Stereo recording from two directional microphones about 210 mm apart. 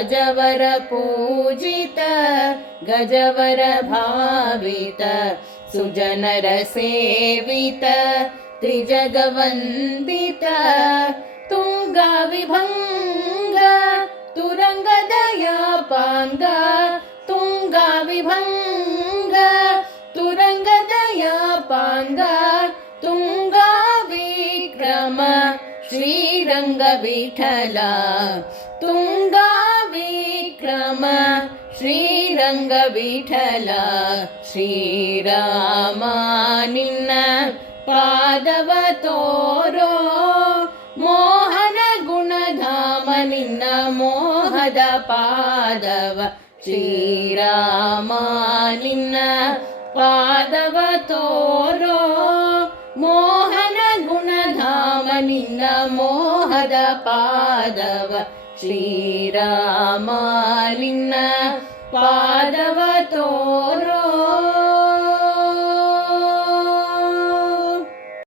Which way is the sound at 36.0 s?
5° left (ahead or behind).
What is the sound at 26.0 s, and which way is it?
Music, 40° left (ahead or behind).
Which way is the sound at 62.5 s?
40° left (ahead or behind).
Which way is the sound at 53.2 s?
40° left (ahead or behind).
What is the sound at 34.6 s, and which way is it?
Music, 10° left (ahead or behind).